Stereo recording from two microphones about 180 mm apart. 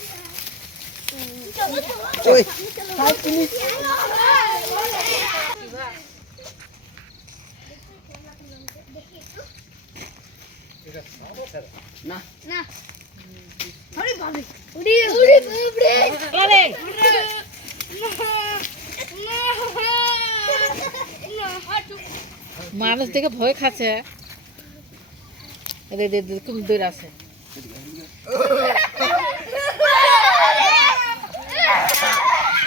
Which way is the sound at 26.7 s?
55° right (ahead or behind).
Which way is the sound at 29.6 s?
Centre (ahead or behind).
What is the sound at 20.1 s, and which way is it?
Children playing, 35° left (ahead or behind).